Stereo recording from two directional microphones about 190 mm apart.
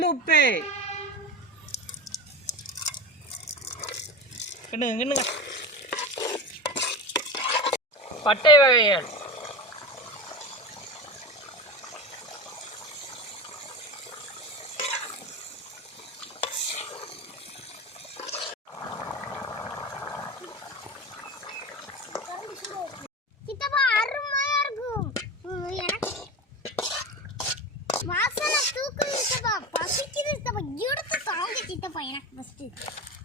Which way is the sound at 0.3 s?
55° left (ahead or behind).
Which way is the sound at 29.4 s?
20° left (ahead or behind).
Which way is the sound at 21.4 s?
20° left (ahead or behind).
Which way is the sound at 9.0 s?
35° left (ahead or behind).